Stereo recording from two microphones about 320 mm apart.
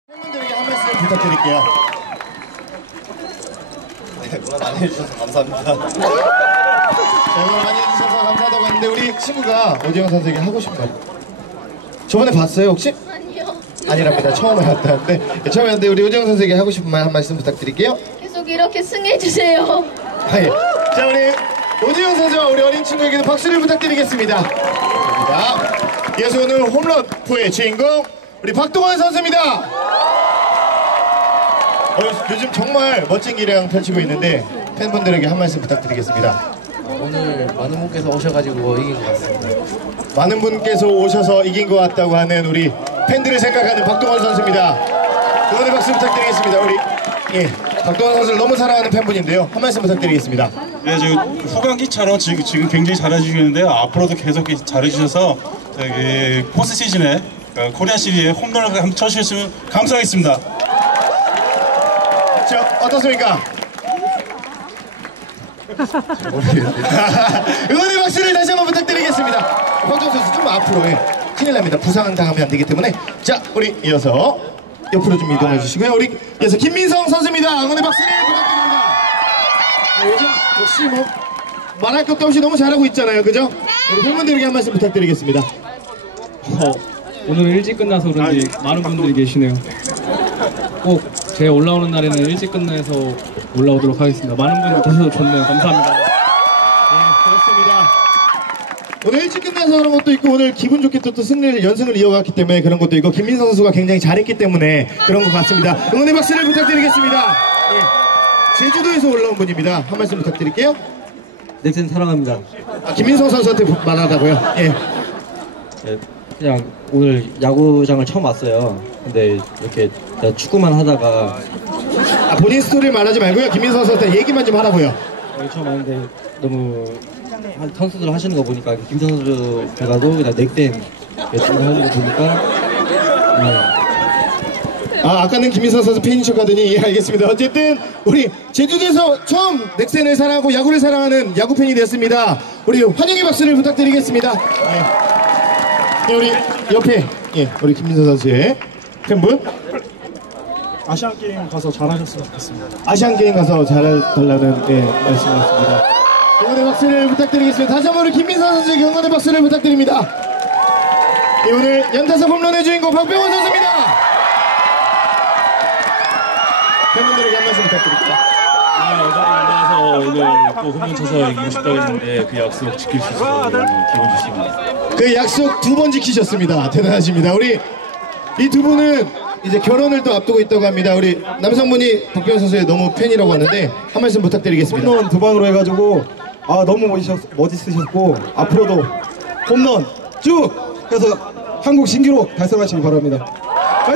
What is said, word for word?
선생님들에게 한 말씀 부탁드릴게요. 네, 응원 많이 해주셔서 감사합니다. 자, 응원 많이 해주셔서 감사하다고 했는데 우리 친구가 오지영 선수에게 하고 싶어요. 저번에 봤어요 혹시? 아니요. 아니랍니다. 처음에 왔다는데 처음에 왔는데 우리 오지영 선수에게 하고 싶은 말 한 말씀 부탁드릴게요. 계속 이렇게 승해주세요. 아, 예. 자, 우리 오지영 선수와 우리 어린 친구에게도 박수를 부탁드리겠습니다. 감사합니다. 이어서 오늘 홈런포의 주인공 우리 박동원 선수입니다. 어, 요즘 정말 멋진 기량 펼치고 있는데 팬분들에게 한 말씀 부탁드리겠습니다. 오늘 많은 분께서 오셔가지고 이긴 것 같습니다. 많은 분께서 오셔서 이긴 것 같다고 하는 우리 팬들을 생각하는 박동원 선수입니다. 응원의 박수 부탁드리겠습니다. 우리 예, 박동원 선수를 너무 사랑하는 팬분인데요. 한 말씀 부탁드리겠습니다. 네, 지금 후반기처럼 지금, 지금 굉장히 잘해주시는데요. 앞으로도 계속 잘해주셔서 저기 포스트 시즌에 코리안 시리즈에 홈런을 한번 쳐주셨으면 감사하겠습니다. 자, 어떻습니까? 응원의 박수를 다시 한번 부탁드리겠습니다. 박동원 선수 좀 앞으로 예. 큰일 납니다. 부상 당하면 안 되기 때문에. 자, 우리 이어서 옆으로 좀 이동해 주시고요. 우리 이어서 김민성 선수입니다. 응원의 박수를 부탁드립니다. 요즘 역시 뭐 말할 것도 없이 너무 잘하고 있잖아요, 그죠? 우리 팬분들에게 한 말씀 부탁드리겠습니다. 어, 오늘은 일찍 끝나서 그런지 많은 분들이 계시네요. 꼭 제 올라오는 날에는 일찍 끝내서 올라오도록 하겠습니다. 많은 분들 계셔서 좋네요. 감사합니다. 네, 그렇습니다. 오늘 일찍 끝나서 그런 것도 있고 오늘 기분 좋게 또, 또 승리를 연승을 이어갔기 때문에 그런 것도 있고 김민성 선수가 굉장히 잘했기 때문에 그런 것 같습니다. 응원의 박수를 부탁드리겠습니다. 네, 제주도에서 올라온 분입니다. 한 말씀 부탁드릴게요. 넥센 사랑합니다. 아, 김민성 선수한테 말하다고요? 예. 네, 그냥 오늘 야구장을 처음 왔어요. 근데 이렇게 축구만 하다가 아, 본인 스토리를 말하지 말고요. 김민성 선수한테 얘기만 좀 하라고요. 여기 처음 왔는데 너무 선수들 하시는 거 보니까 김민성 선수가도 그냥 넥센 매칭을 하는 거 보니까 네. 아, 아까는 김민성 선수 팬이셔 가더니 예, 알겠습니다. 어쨌든 우리 제주도에서 처음 넥센을 사랑하고 야구를 사랑하는 야구팬이 됐습니다. 우리 환영의 박수를 부탁드리겠습니다. 예. 네, 우리 옆에 예, 우리 김민성 선수의 팬분 아시안게임 가서 잘하셨으면 좋겠습니다. 아시안게임 가서 잘해달라는 예, 말씀이었습니다. 응원의 박수를 부탁드리겠습니다. 다시 한번 우리 김민성 선수에게 응원의 박수를 부탁드립니다. 예, 오늘 연타석 홈런의 주인공 박병원 선수입니다. 팬분들에게 한 말씀 부탁드립니다. 아, 어제 올라와서 오늘 또 홈런 쳐서 이기고 싶다고 했는데 그 약속 지킬 수 있어서 너무 기분 좋습니다. 그 약속 두 번 지키셨습니다. 대단하십니다. 우리 이 두 분은 이제 결혼을 또 앞두고 있다고 합니다. 우리 남성분이 박병원 선수의 너무 팬이라고 하는데 한 말씀 부탁드리겠습니다. 홈런 두 방으로 해가지고 아 너무 멋있었, 멋있으셨고 앞으로도 홈런 쭉 해서 한국 신기록 달성하시기 바랍니다.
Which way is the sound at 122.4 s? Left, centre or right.
Left.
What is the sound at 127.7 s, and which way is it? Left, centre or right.
Speech, left.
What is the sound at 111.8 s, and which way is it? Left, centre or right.
Speech, left.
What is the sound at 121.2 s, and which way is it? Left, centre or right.
Speech, centre.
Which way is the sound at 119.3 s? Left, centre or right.
Centre.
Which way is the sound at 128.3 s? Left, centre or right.
Centre.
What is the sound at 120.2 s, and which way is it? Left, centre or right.
Speech, left.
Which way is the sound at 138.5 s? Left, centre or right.
Centre.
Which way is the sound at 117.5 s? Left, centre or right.
Left.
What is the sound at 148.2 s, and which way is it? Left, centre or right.
Speech, centre.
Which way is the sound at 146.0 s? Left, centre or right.
Centre.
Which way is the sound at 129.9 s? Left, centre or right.
Centre.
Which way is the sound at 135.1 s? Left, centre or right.
Centre.